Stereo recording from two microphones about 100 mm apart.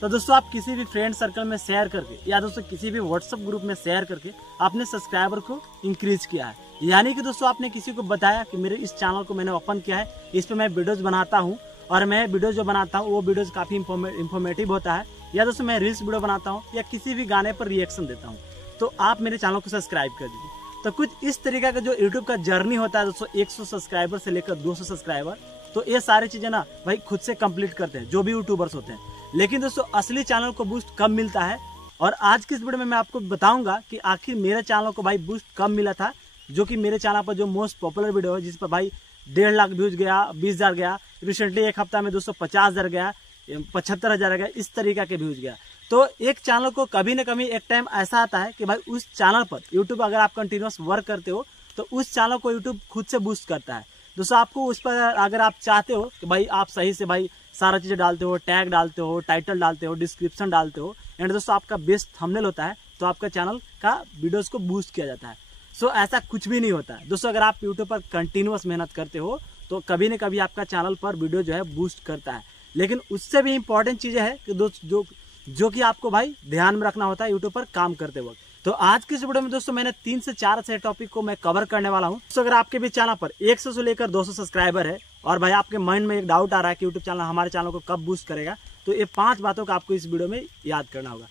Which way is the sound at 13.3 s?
45° right (ahead or behind).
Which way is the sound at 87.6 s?
25° right (ahead or behind).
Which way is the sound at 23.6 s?
30° right (ahead or behind).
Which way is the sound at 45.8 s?
45° right (ahead or behind).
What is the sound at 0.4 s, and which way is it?
Speech, 35° right (ahead or behind).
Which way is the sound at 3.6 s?
40° right (ahead or behind).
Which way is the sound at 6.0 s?
30° right (ahead or behind).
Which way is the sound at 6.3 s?
40° right (ahead or behind).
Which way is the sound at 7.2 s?
30° right (ahead or behind).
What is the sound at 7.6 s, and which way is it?
Speech, 40° right (ahead or behind).